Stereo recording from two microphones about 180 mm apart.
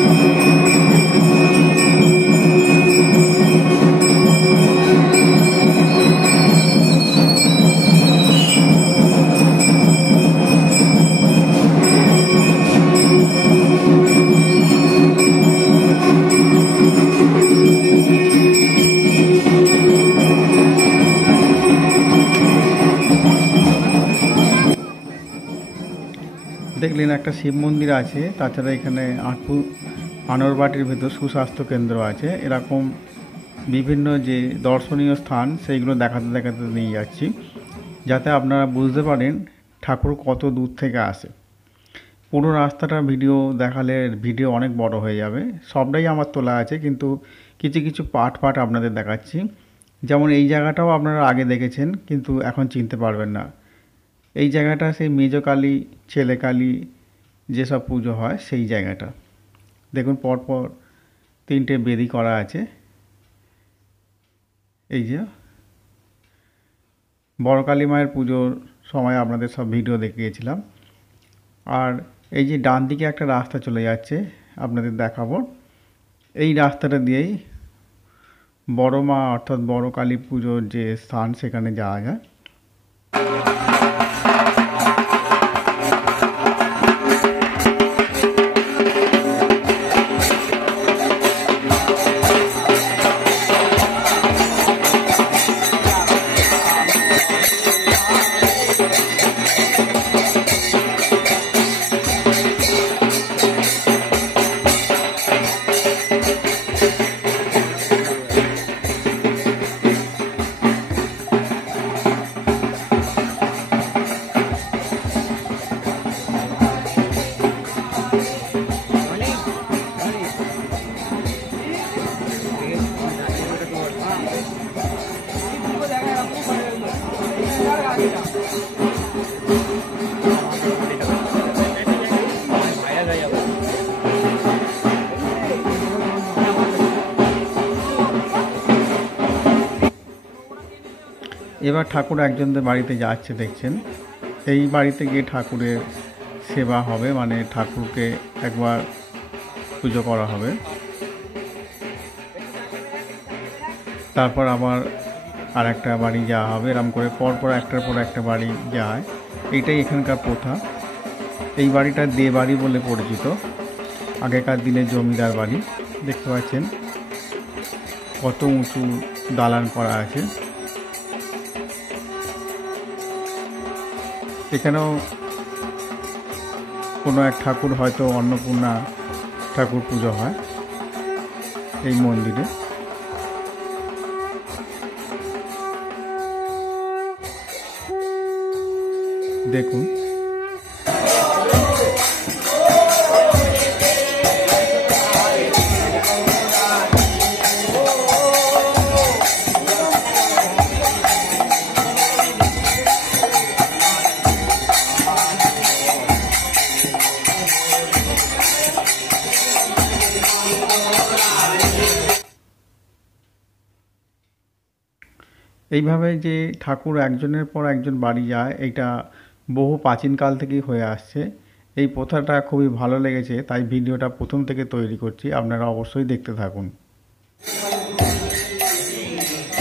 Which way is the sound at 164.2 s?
Centre (ahead or behind).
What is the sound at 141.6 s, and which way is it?
Speech, centre (ahead or behind).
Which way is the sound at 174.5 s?
Centre (ahead or behind).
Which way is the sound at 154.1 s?
Centre (ahead or behind).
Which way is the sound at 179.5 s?
Centre (ahead or behind).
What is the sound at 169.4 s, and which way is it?
Speech, centre (ahead or behind).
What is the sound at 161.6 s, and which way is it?
Speech, centre (ahead or behind).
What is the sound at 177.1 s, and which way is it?
Speech, centre (ahead or behind).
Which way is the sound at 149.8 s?
Centre (ahead or behind).